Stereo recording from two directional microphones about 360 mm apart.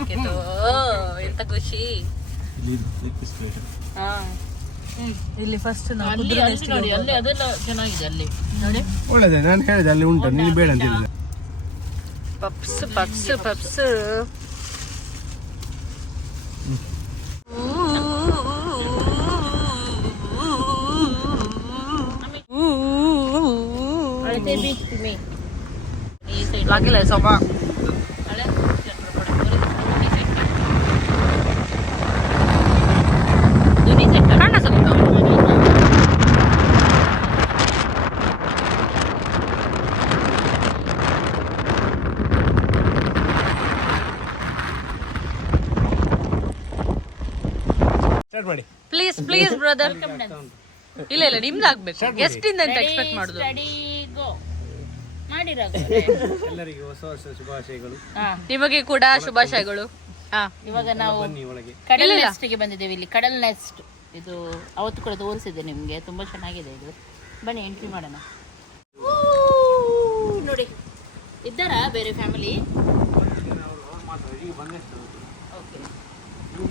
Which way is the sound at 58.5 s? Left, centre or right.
Centre.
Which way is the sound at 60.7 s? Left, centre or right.
Left.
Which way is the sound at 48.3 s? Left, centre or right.
Centre.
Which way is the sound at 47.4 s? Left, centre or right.
Centre.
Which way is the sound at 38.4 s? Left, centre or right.
Right.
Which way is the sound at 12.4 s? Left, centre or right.
Centre.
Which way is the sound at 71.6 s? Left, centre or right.
Centre.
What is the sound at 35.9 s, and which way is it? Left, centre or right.
Wind noise, centre.